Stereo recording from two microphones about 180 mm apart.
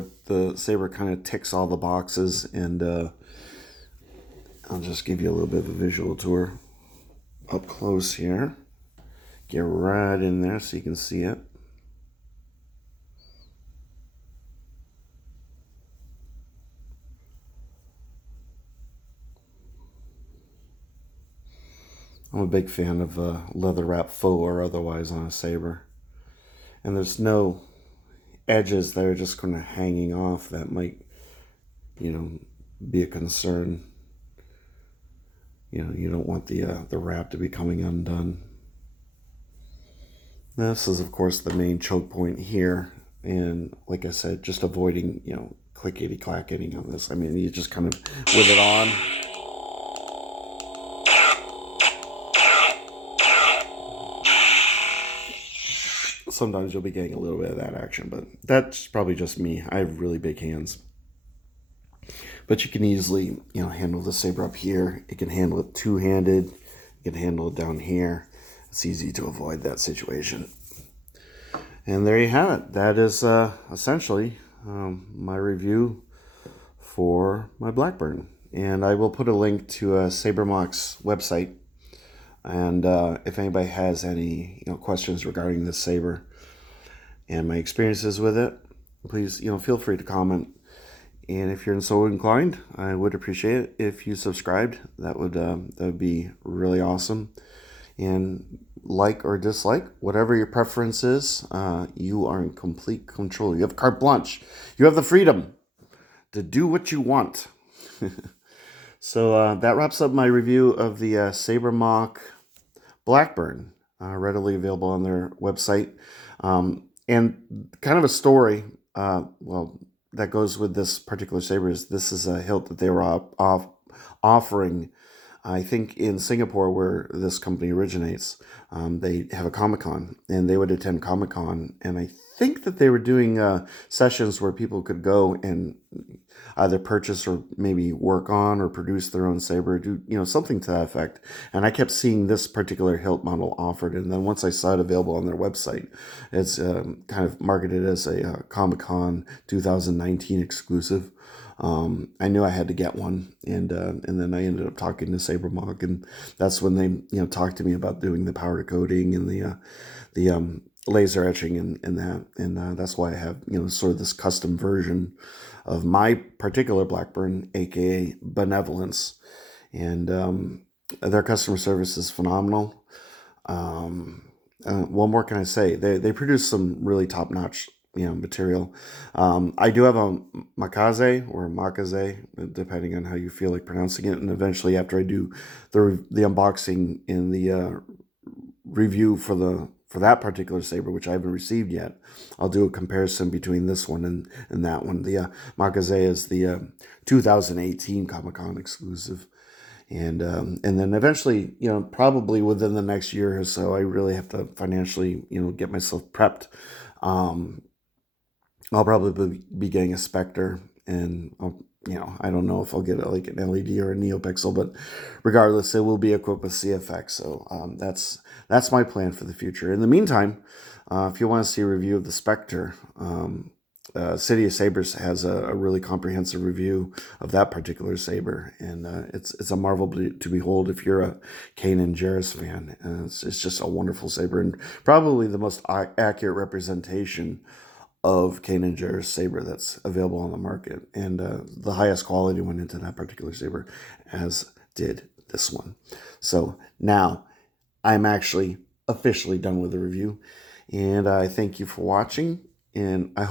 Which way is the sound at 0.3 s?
5° left (ahead or behind).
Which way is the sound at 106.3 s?
10° left (ahead or behind).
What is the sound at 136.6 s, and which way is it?
Speech, 20° right (ahead or behind).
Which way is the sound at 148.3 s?
Centre (ahead or behind).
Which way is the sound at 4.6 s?
5° left (ahead or behind).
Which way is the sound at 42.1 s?
90° left.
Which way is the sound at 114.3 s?
Centre (ahead or behind).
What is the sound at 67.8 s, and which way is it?
Speech, 55° left (ahead or behind).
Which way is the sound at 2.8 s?
5° right (ahead or behind).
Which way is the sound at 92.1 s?
10° left (ahead or behind).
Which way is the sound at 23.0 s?
10° left (ahead or behind).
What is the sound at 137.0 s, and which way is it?
Speech, 5° left (ahead or behind).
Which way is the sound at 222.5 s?
Centre (ahead or behind).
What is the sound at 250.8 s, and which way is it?
Speech, 90° left.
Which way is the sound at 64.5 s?
65° left (ahead or behind).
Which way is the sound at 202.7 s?
Centre (ahead or behind).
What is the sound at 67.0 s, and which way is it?
Speech, 70° left (ahead or behind).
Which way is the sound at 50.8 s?
35° left (ahead or behind).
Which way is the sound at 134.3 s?
Centre (ahead or behind).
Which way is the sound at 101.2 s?
5° left (ahead or behind).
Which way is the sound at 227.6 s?
15° right (ahead or behind).